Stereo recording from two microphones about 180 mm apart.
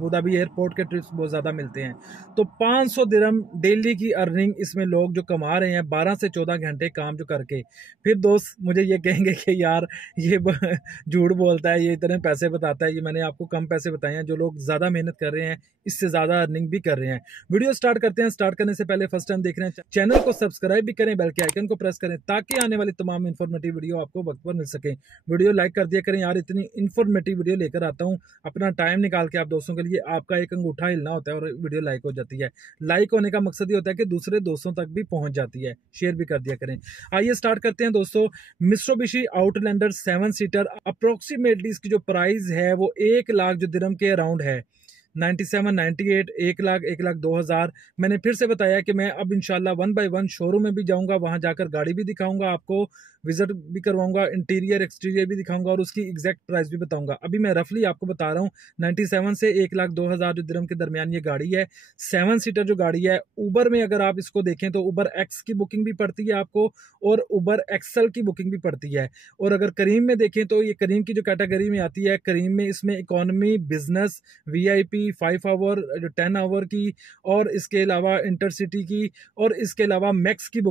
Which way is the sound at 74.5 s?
10° right (ahead or behind).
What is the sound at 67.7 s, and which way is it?
Speech, 10° right (ahead or behind).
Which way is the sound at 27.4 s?
10° right (ahead or behind).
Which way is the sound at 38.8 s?
10° right (ahead or behind).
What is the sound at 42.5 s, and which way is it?
Speech, 10° right (ahead or behind).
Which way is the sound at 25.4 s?
10° right (ahead or behind).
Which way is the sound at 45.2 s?
5° right (ahead or behind).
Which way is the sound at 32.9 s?
10° right (ahead or behind).